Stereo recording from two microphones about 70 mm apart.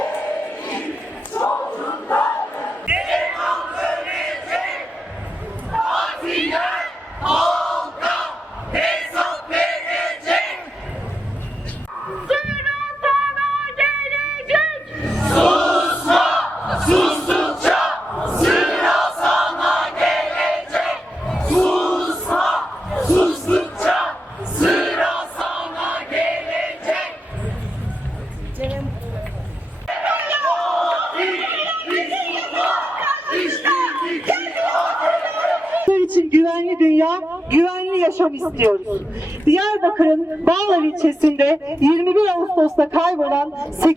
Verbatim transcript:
Güvenli dünya, güvenli yaşam istiyoruz. Diyarbakır'ın Bağlar ilçesinde yirmi bir Ağustos'ta kaybolan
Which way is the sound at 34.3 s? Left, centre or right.
Right.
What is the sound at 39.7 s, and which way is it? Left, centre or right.
A woman's voice, right.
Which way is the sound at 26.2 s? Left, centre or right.
Centre.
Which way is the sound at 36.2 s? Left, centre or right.
Right.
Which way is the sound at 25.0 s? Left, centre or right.
Centre.